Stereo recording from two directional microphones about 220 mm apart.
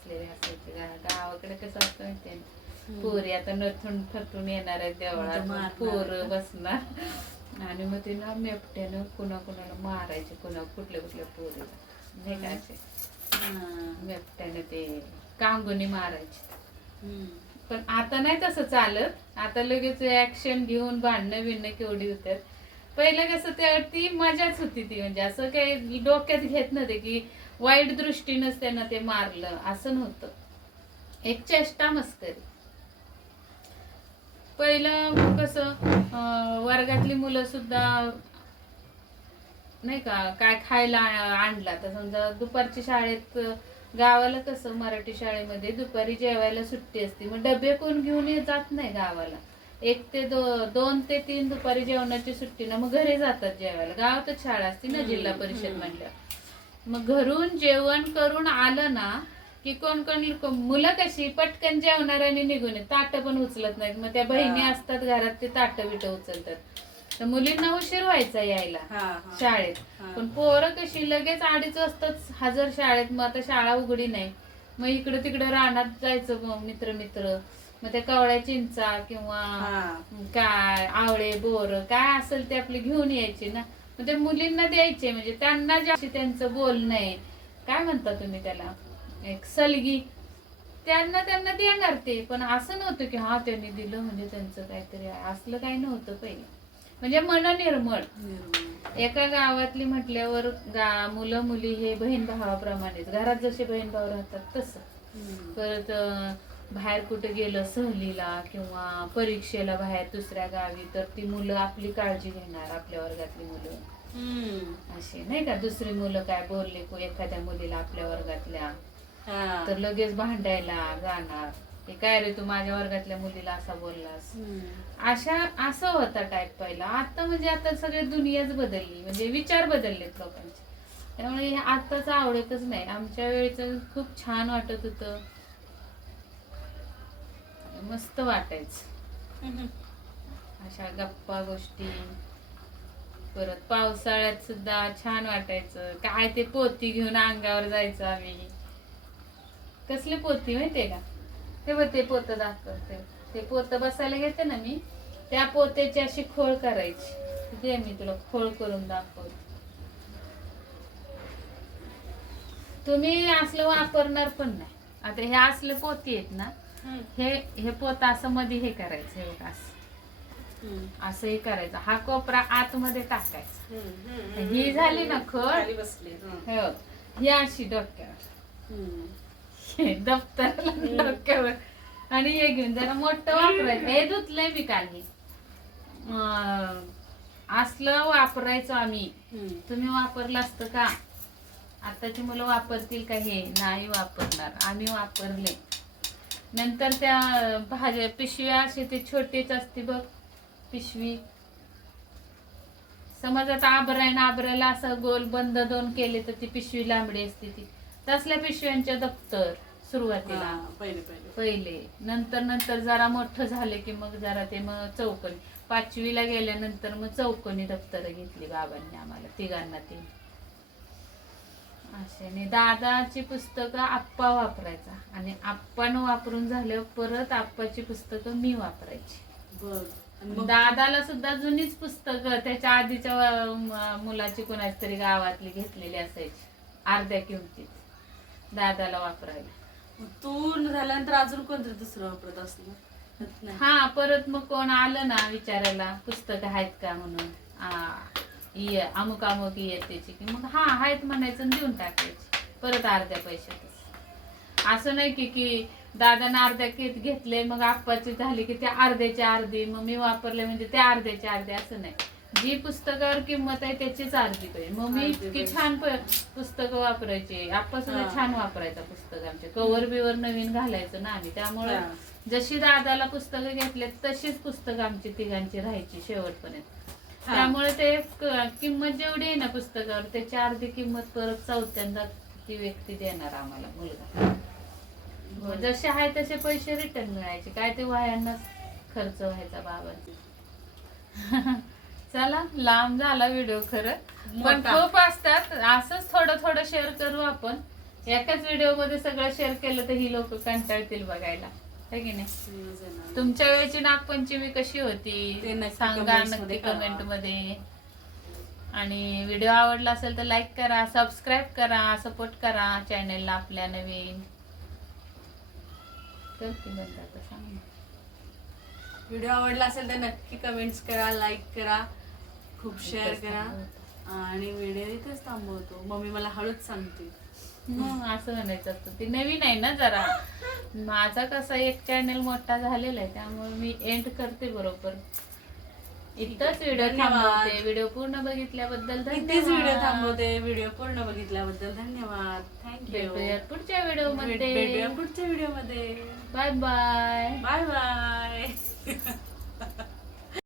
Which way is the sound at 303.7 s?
20° left (ahead or behind).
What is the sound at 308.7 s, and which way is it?
Speech, 20° left (ahead or behind).